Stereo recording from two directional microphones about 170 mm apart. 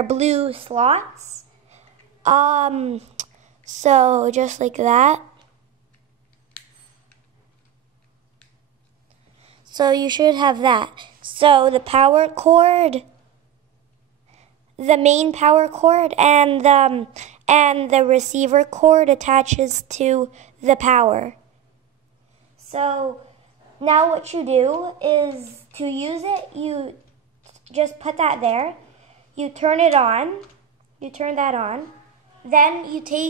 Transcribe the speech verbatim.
blue slots. Um, so just like that. So you should have that. So the power cord, the main power cord, and um, and the receiver cord attaches to the power. So now what you do is, to use it, you just put that there. You turn it on. You turn that on. Then you take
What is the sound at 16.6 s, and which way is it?
A woman's voice, 40° right (ahead or behind).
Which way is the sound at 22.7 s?
40° right (ahead or behind).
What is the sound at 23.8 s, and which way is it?
Child singing, 40° right (ahead or behind).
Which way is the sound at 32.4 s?
55° right (ahead or behind).